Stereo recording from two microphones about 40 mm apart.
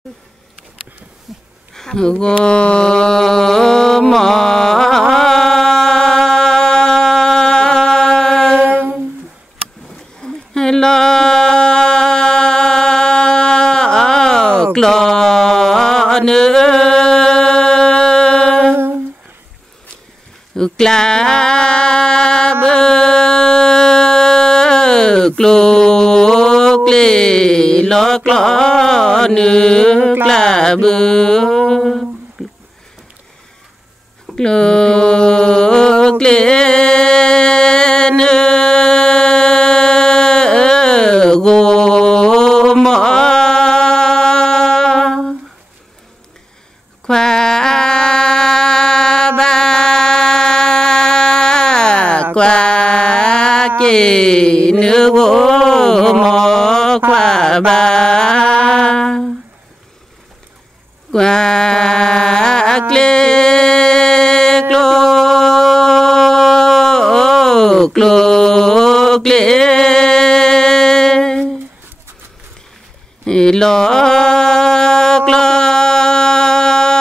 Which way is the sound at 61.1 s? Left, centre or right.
Centre.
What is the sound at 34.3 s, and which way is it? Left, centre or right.
Mantra, centre.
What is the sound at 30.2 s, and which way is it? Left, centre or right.
Mantra, centre.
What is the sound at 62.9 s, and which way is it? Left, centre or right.
Music, centre.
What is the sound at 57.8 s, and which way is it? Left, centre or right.
Music, centre.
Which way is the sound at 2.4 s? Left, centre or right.
Left.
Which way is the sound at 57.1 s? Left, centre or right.
Centre.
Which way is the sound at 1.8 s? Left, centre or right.
Centre.